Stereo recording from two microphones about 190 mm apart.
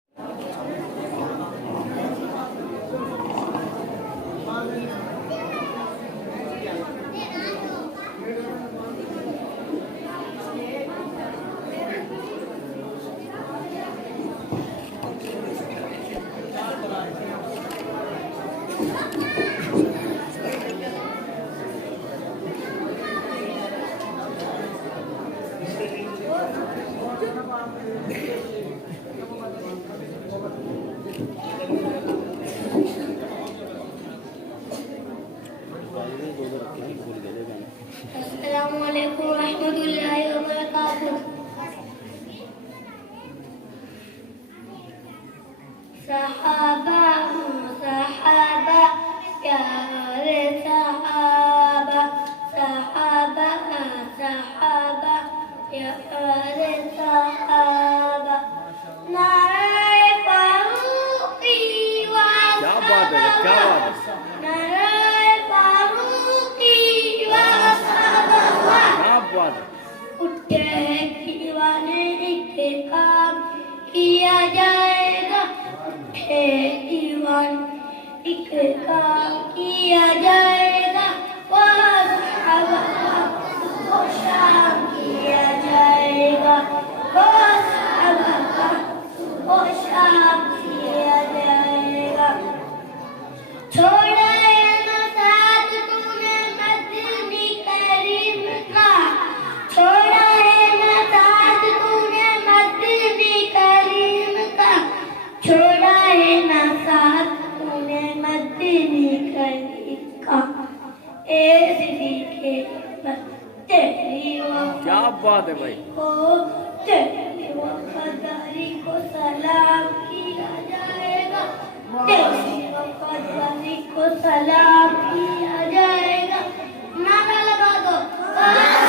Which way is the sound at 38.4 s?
45° left (ahead or behind).